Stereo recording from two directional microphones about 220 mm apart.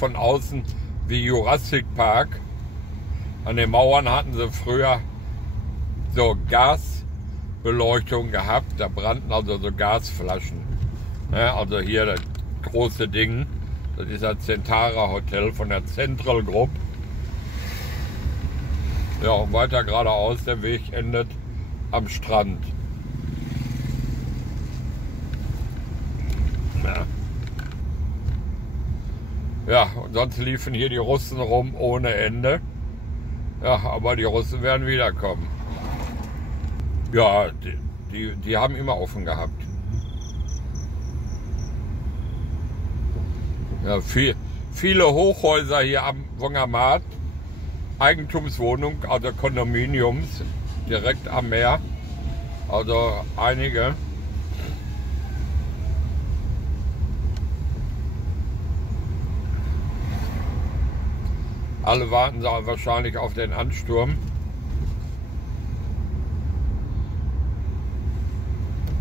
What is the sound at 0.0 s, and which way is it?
Speech, 20° left (ahead or behind).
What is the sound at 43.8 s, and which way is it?
Speech, 20° left (ahead or behind).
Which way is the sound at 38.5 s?
20° left (ahead or behind).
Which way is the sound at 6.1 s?
20° left (ahead or behind).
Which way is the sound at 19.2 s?
25° left (ahead or behind).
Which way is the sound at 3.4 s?
20° left (ahead or behind).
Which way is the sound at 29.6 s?
15° left (ahead or behind).